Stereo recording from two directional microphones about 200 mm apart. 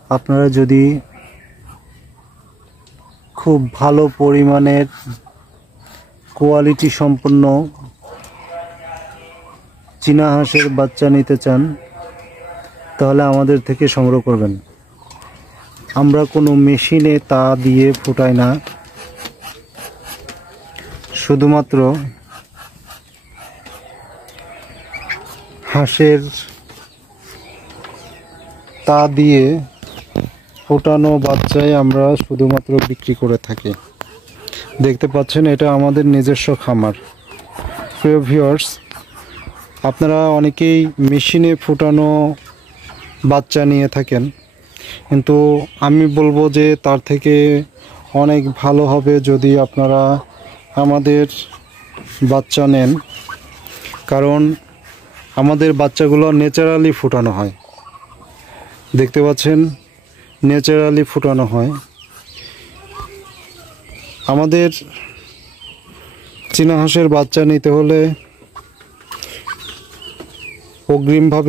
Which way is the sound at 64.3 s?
15° right (ahead or behind).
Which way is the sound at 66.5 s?
15° right (ahead or behind).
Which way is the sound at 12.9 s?
15° right (ahead or behind).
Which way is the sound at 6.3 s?
15° right (ahead or behind).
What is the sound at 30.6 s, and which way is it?
Speech, 15° left (ahead or behind).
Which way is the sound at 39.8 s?
5° right (ahead or behind).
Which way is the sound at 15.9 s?
15° right (ahead or behind).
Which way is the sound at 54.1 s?
5° right (ahead or behind).